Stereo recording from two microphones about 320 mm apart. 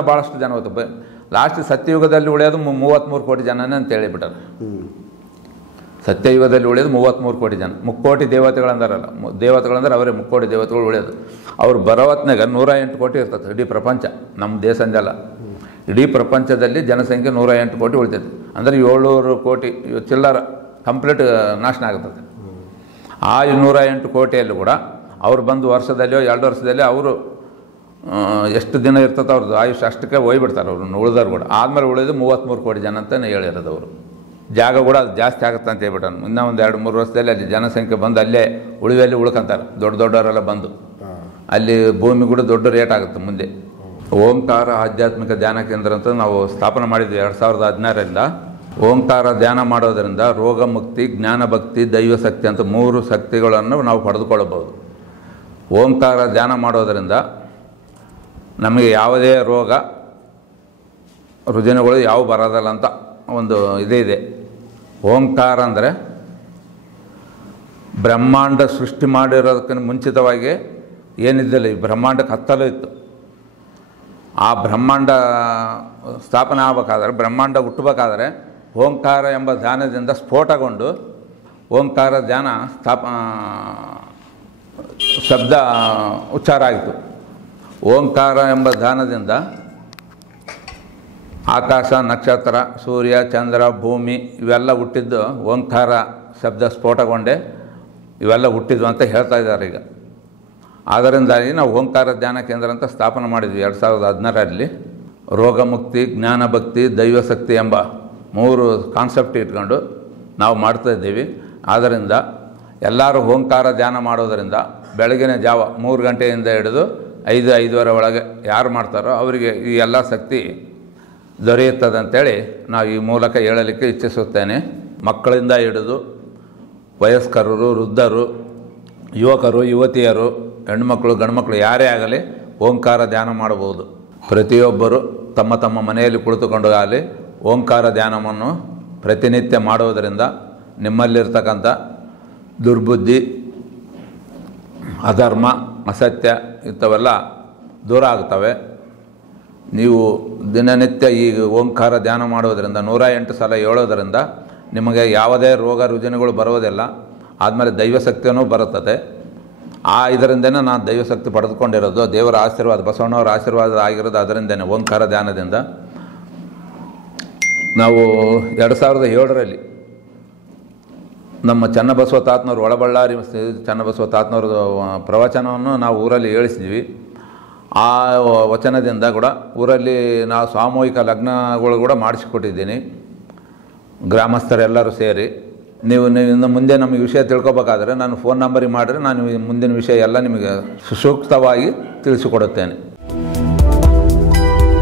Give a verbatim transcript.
ಭಾಳಷ್ಟು ಜನ ಹೋಗ್ತವೆ. ಲಾಸ್ಟ್ ಸತ್ಯಯುಗದಲ್ಲಿ ಉಳಿಯೋದು ಮೂವತ್ತ್ಮೂರು ಕೋಟಿ ಜನನೇ ಅಂತ ಹೇಳಿಬಿಟ್ಟಾರೆ. ಸತ್ಯಯುಗದಲ್ಲಿ ಉಳಿಯೋದು ಮೂವತ್ತ್ಮೂರು ಕೋಟಿ ಜನ. ಮುಕ್ಕೋಟಿ ದೇವತೆಗಳಂದಾರಲ್ಲ, ದೇವತೆಗಳಂದ್ರೆ ಅವರೇ ಮುಕ್ಕೋಟಿ ದೇವತೆಗಳು ಉಳಿಯೋದು. ಅವ್ರು ಬರೋವತ್ನಾಗ ನೂರ ಎಂಟು ಕೋಟಿ ಇರ್ತದೆ ಇಡೀ ಪ್ರಪಂಚ, ನಮ್ಮ ದೇಶದಲ್ಲ. ಇಡೀ ಪ್ರಪಂಚದಲ್ಲಿ ಜನಸಂಖ್ಯೆ ನೂರ ಎಂಟು ಕೋಟಿ ಉಳಿತೈತೆ. ಅಂದರೆ ಏಳ್ನೂರು ಕೋಟಿ ಚಿಲ್ಲರ ಕಂಪ್ಲೀಟ್ ನಾಶನ ಆಗ್ತದೆ. ಆ ನೂರ ಎಂಟು ಕೋಟಿಯಲ್ಲೂ ಕೂಡ ಅವ್ರು ಬಂದು ವರ್ಷದಲ್ಲಿಯೋ ಎರಡು ವರ್ಷದಲ್ಲಿ ಅವರು ಎಷ್ಟು ದಿನ ಇರ್ತದೆ ಅವ್ರದ್ದು ಆಯುಷ್ ಅಷ್ಟಕ್ಕೆ ಹೋಗ್ಬಿಡ್ತಾರೆ ಅವರು ಉಳಿದವ್ರು ಕೂಡ. ಆದಮೇಲೆ ಉಳಿದು ಮೂವತ್ತ್ಮೂರು ಕೋಟಿ ಜನ ಅಂತಲೇ ಹೇಳಿರೋದು ಅವರು. ಜಾಗ ಕೂಡ ಅದು ಜಾಸ್ತಿ ಆಗುತ್ತೆ ಅಂತ ಹೇಳ್ಬಿಟ್ಟಾನು. ಇನ್ನೂ ಒಂದು ಎರಡು ಮೂರು ವರ್ಷದಲ್ಲಿ ಅಲ್ಲಿ ಜನಸಂಖ್ಯೆ ಬಂದು ಅಲ್ಲೇ ಉಳಿವೆಲ್ಲಿ ಉಳ್ಕೊಂತಾರೆ. ದೊಡ್ಡ ದೊಡ್ಡವರೆಲ್ಲ ಬಂದು ಅಲ್ಲಿ ಭೂಮಿ ಕೂಡ ದೊಡ್ಡ ರೇಟ್ ಆಗುತ್ತೆ ಮುಂದೆ. ಓಂಕಾರ ಆಧ್ಯಾತ್ಮಿಕ ಧ್ಯಾನ ಕೇಂದ್ರ ಅಂತ ನಾವು ಸ್ಥಾಪನೆ ಮಾಡಿದ್ವಿ ಎರಡು ಸಾವಿರದ ಹದಿನಾರರಿಂದ. ಓಂಕಾರ ಧ್ಯಾನ ಮಾಡೋದರಿಂದ ರೋಗ ಮುಕ್ತಿ, ಜ್ಞಾನ ಭಕ್ತಿ, ದೈವ ಶಕ್ತಿ ಅಂತ ಮೂರು ಶಕ್ತಿಗಳನ್ನು ನಾವು ಪಡೆದುಕೊಳ್ಳಬಹುದು. ಓಂಕಾರ ಧ್ಯಾನ ಮಾಡೋದರಿಂದ ನಮಗೆ ಯಾವುದೇ ರೋಗ ರುಜಿನಗಳು ಯಾವ ಬರೋದಲ್ಲ ಅಂತ ಒಂದು ಇದೇ ಇದೆ. ಓಂಕಾರ ಅಂದರೆ ಬ್ರಹ್ಮಾಂಡ ಸೃಷ್ಟಿ ಮಾಡಿರೋದಕ್ಕಿಂತ ಮುಂಚಿತವಾಗಿ ಏನಿದ್ದಿಲ್ಲ, ಈ ಬ್ರಹ್ಮಾಂಡಕ್ಕೆ ಹತ್ತಲೂ ಇತ್ತು. ಆ ಬ್ರಹ್ಮಾಂಡ ಸ್ಥಾಪನೆ ಆಗಬೇಕಾದ್ರೆ, ಬ್ರಹ್ಮಾಂಡ ಹುಟ್ಟಬೇಕಾದ್ರೆ ಓಂಕಾರ ಎಂಬ ಧ್ಯಾನದಿಂದ ಸ್ಫೋಟಗೊಂಡು ಓಂಕಾರ ಧ್ಯಾನ ಸ್ಥಾಪ ಶಬ್ದ ಉಚ್ಚಾರ ಆಯಿತು. ಓಂಕಾರ ಎಂಬ ಧ್ಯಾನದಿಂದ ಆಕಾಶ, ನಕ್ಷತ್ರ, ಸೂರ್ಯ, ಚಂದ್ರ, ಭೂಮಿ ಇವೆಲ್ಲ ಹುಟ್ಟಿದ್ದು ಓಂಕಾರ ಶಬ್ದ ಸ್ಫೋಟಗೊಂಡೆ ಇವೆಲ್ಲ ಹುಟ್ಟಿದ್ವು ಅಂತ ಹೇಳ್ತಾ ಇದ್ದಾರೆ ಈಗ. ಆದ್ದರಿಂದಾಗಿ ನಾವು ಓಂಕಾರ ಧ್ಯಾನ ಕೇಂದ್ರ ಅಂತ ಸ್ಥಾಪನೆ ಮಾಡಿದ್ವಿ ಎರಡು ಸಾವಿರದ ಹದಿನಾರರಲ್ಲಿ. ರೋಗ ಮುಕ್ತಿ, ಜ್ಞಾನ ಭಕ್ತಿ, ದೈವ ಶಕ್ತಿ ಎಂಬ ಮೂರು ಕಾನ್ಸೆಪ್ಟ್ ಇಟ್ಕೊಂಡು ನಾವು ಮಾಡ್ತಾಯಿದ್ದೀವಿ. ಆದ್ದರಿಂದ ಎಲ್ಲರೂ ಓಂಕಾರ ಧ್ಯಾನ ಮಾಡೋದರಿಂದ ಬೆಳಗಿನ ಜಾವ ಮೂರು ಗಂಟೆಯಿಂದ ಹಿಡಿದು ಐದು ಐದುವರೆ ಒಳಗೆ ಯಾರು ಮಾಡ್ತಾರೋ ಅವರಿಗೆ ಈ ಎಲ್ಲ ಶಕ್ತಿ ದೊರೆಯುತ್ತದೆ ಅಂತೇಳಿ ನಾವು ಈ ಮೂಲಕ ಹೇಳಲಿಕ್ಕೆ ಇಚ್ಛಿಸುತ್ತೇನೆ. ಮಕ್ಕಳಿಂದ ಹಿಡಿದು ವಯಸ್ಕರು, ವೃದ್ಧರು, ಯುವಕರು, ಯುವತಿಯರು, ಹೆಣ್ಮಕ್ಳು, ಗಂಡುಮಕ್ಕಳು ಯಾರೇ ಆಗಲಿ ಓಂಕಾರ ಧ್ಯಾನ ಮಾಡಬಹುದು. ಪ್ರತಿಯೊಬ್ಬರು ತಮ್ಮ ತಮ್ಮ ಮನೆಯಲ್ಲಿ ಕುಳಿತುಕೊಂಡು ಆಗಲಿ ಓಂಕಾರ ಧ್ಯಾನವನ್ನು ಪ್ರತಿನಿತ್ಯ ಮಾಡುವುದರಿಂದ ನಿಮ್ಮಲ್ಲಿರ್ತಕ್ಕಂಥ ದುರ್ಬುದ್ಧಿ, ಅಧರ್ಮ, ಅಸತ್ಯ ಇಂಥವೆಲ್ಲ ದೂರ ಆಗ್ತವೆ. ನೀವು ದಿನನಿತ್ಯ ಈ ಓಂಕಾರ ಧ್ಯಾನ ಮಾಡೋದರಿಂದ ನೂರ ಎಂಟು ಸಲ ಹೇಳೋದರಿಂದ ನಿಮಗೆ ಯಾವುದೇ ರೋಗ ರುಜಿನಗಳು ಬರೋದಿಲ್ಲ. ಆದಮೇಲೆ ದೈವಶಕ್ತಿಯೂ ಬರುತ್ತದೆ. ಆ ಇದರಿಂದನೇ ನಾನು ದೈವಶಕ್ತಿ ಪಡೆದುಕೊಂಡಿರೋದು, ದೇವರ ಆಶೀರ್ವಾದ, ಬಸವಣ್ಣವರ ಆಶೀರ್ವಾದ ಆಗಿರೋದು ಅದರಿಂದನೇ, ಓಂಕಾರ ಧ್ಯಾನದಿಂದ. ನಾವು ಎರಡು ಸಾವಿರದ ಏಳರಲ್ಲಿ ನಮ್ಮ ಚನ್ನಬಸವ ತಾತನವರು, ಒಳಬಳ್ಳಾರಿ ಚನ್ನಬಸವ ತಾತನವ್ರದ್ದು ಪ್ರವಚನವನ್ನು ನಾವು ಊರಲ್ಲಿ ಹೇಳಿಸಿದ್ವಿ. ಆ ವಚನದಿಂದ ಕೂಡ ಊರಲ್ಲಿ ನಾವು ಸಾಮೂಹಿಕ ಲಗ್ನಗಳು ಕೂಡ ಮಾಡಿಸಿಕೊಟ್ಟಿದ್ದೀನಿ, ಗ್ರಾಮಸ್ಥರೆಲ್ಲರೂ ಸೇರಿ. ನೀವು ನೀವು ಇನ್ನು ಮುಂದೆ ನಮಗೆ ವಿಷಯ ತಿಳ್ಕೊಬೇಕಾದ್ರೆ ನಾನು ಫೋನ್ ನಂಬರಿಗೆ ಮಾಡಿದ್ರೆ ನಾನು ಮುಂದಿನ ವಿಷಯ ಎಲ್ಲ ನಿಮಗೆ ಸುಸೂಕ್ತವಾಗಿ ತಿಳಿಸಿಕೊಡುತ್ತೇನೆ.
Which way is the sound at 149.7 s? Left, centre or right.
Centre.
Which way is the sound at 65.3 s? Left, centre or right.
Centre.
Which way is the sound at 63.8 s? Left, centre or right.
Centre.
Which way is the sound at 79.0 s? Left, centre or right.
Centre.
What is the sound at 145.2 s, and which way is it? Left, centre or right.
A man's voice, centre.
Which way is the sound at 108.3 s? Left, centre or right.
Centre.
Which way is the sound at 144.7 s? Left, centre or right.
Centre.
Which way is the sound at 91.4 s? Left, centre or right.
Centre.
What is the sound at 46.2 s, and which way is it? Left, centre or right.
A man's voice, centre.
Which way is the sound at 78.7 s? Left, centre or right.
Right.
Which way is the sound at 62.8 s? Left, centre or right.
Centre.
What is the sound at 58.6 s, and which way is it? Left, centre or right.
A man's voice, centre.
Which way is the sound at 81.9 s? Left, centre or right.
Centre.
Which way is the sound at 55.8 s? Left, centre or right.
Centre.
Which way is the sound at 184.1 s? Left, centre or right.
Centre.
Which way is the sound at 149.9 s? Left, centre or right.
Right.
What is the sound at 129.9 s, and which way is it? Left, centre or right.
A man's voice, centre.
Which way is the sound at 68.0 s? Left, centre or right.
Centre.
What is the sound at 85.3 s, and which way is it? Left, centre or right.
A man's voice, centre.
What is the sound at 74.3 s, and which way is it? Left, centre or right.
A man's voice, centre.